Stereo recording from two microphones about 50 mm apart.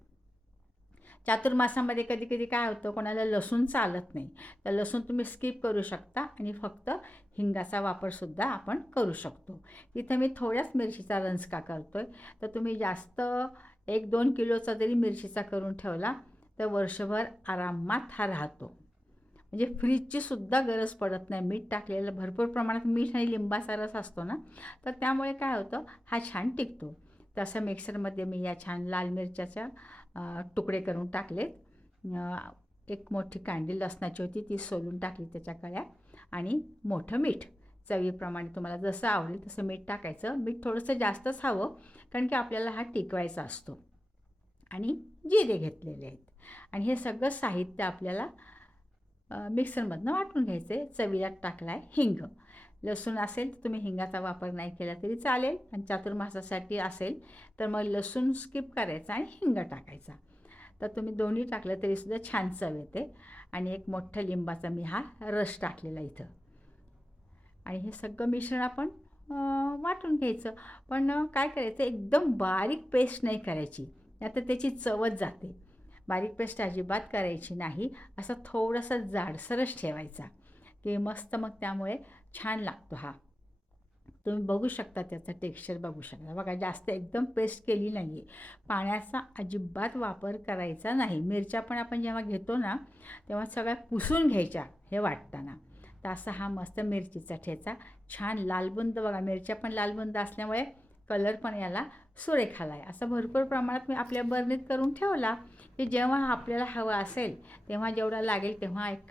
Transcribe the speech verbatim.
चातुर्मासामध्ये कधी कधी काय होतं, कोणाला लसूण चालत नाही, तर लसूण तुम्ही स्किप करू शकता आणि फक्त हिंगाचा वापरसुद्धा आपण करू शकतो. इथं मी थोड्याच मिरचीचा रंज का करतो आहे, तर तुम्ही जास्त एक दोन किलोचा जरी मिरचीचा करून ठेवला तर वर्षभर आरामात हा राहतो. म्हणजे फ्रीजची सुद्धा गरज पडत नाही. मीठ टाकलेलं भरपूर प्रमाणात मीठ आणि लिंबाचा रस असतो ना, तर त्यामुळे काय होतं, हा छान टिकतो. तसं मिक्सरमध्ये मी या छान लाल मिरच्याच्या तुकडे करून टाकलेत. एक मोठी कांडी लसणाची होती ती सोलून टाकली त्याच्या कळ्या, आणि मोठं मीठ चवीप्रमाणे तुम्हाला जसं आवडेल तसं मीठ टाकायचं. मीठ थोडंसं जास्तच हवं कारण की आपल्याला हा टिकवायचा असतो. आणि जिरे घेतलेले आहेत, आणि हे सगळं साहित्य आपल्याला मिक्सरमधनं वाटून घ्यायचं आहे. चवीला टाकला आहे हिंग. लसूण असेल तर तुम्ही हिंगाचा वापर नाही केला तरी चालेल, आणि चातुर्मासासाठी असेल तर मग लसूण स्किप करायचा आणि हिंग टाकायचा. तर तुम्ही दोन्ही टाकलं तरीसुद्धा छान चव येते. आणि एक मोठा लिंबाचा मी हा रस टाकलेला इथं. आणि हे सगळं मिश्रण आपण वाटून घ्यायचं. पण काय करायचं, एकदम बारीक पेस्ट नाही करायची, आता त्याची चवच जाते. बारीक पेस्ट अजिबात करायची नाही. असं थोडासा जाडसरच ठेवायचा की मस्त, मग त्यामुळे छान लागतो हा. तुम्ही बघू शकता, त्याचा टेक्स्चर बघू शकता. बघा, जास्त एकदम पेस्ट केली नाही आहे. पाण्याचा अजिबात वापर करायचा नाही. मिरच्या पण आपण जेव्हा घेतो ना तेव्हा सगळ्या पुसून घ्यायच्या हे वाटताना. तर असा हा मस्त मिरचीचा ठेचा छान लालबुंद. बघा, मिरच्या पण लालबुंद असल्यामुळे कलर पण याला सुरेख आला आहे. असं भरपूर प्रमाणात मी आपल्या बरणीत करून ठेवला की जेव्हा आपल्याला हवा असेल तेव्हा जेवढा लागेल तेव्हा एक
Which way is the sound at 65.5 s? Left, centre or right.
Left.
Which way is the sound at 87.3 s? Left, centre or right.
Left.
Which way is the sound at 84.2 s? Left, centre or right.
Left.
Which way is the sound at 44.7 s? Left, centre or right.
Left.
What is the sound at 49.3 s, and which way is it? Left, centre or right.
A woman's voice, left.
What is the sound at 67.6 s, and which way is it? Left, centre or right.
A woman's voice, left.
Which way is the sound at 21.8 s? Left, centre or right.
Left.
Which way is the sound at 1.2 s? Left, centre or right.
Left.